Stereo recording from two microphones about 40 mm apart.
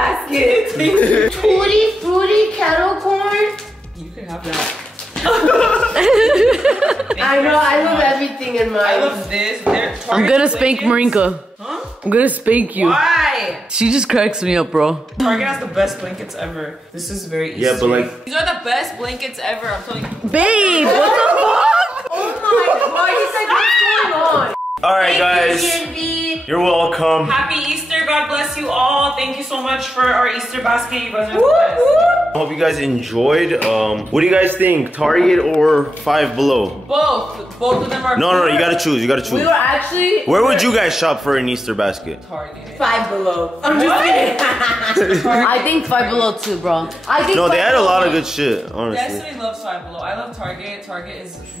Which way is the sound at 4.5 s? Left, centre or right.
Centre.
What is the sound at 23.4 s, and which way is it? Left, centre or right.
A man's voice, centre.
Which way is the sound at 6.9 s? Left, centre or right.
Centre.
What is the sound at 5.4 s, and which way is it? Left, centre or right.
Chuckle, centre.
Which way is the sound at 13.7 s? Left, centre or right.
Right.